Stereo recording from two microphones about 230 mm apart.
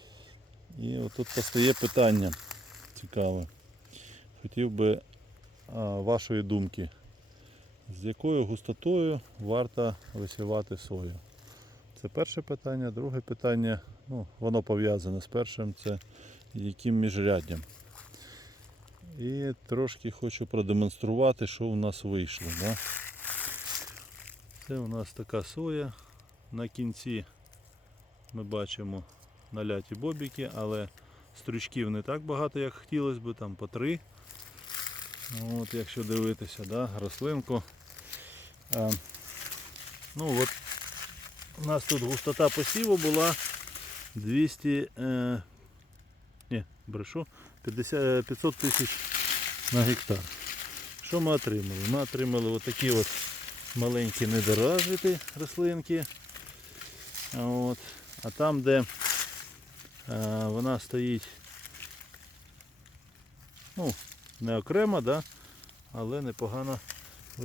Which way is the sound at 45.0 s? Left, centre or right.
Centre.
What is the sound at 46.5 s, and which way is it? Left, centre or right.
Speech, centre.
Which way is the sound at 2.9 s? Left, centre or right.
Right.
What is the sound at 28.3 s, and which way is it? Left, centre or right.
Speech, centre.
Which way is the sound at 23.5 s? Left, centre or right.
Centre.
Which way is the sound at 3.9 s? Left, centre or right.
Right.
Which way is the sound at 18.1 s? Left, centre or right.
Centre.